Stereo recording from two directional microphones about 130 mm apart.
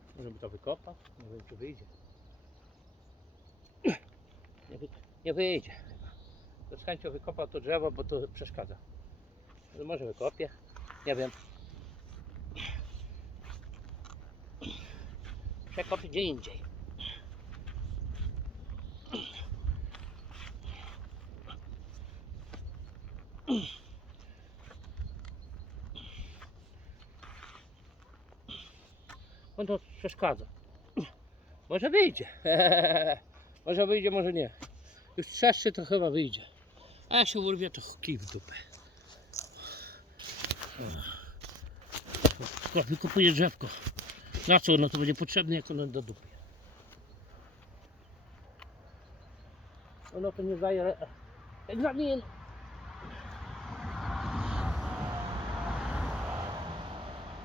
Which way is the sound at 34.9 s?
30° right (ahead or behind).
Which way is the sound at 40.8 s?
80° right.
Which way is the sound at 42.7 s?
90° right.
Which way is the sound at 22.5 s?
5° left (ahead or behind).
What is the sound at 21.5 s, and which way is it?
Dog, centre (ahead or behind).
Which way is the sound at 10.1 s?
5° right (ahead or behind).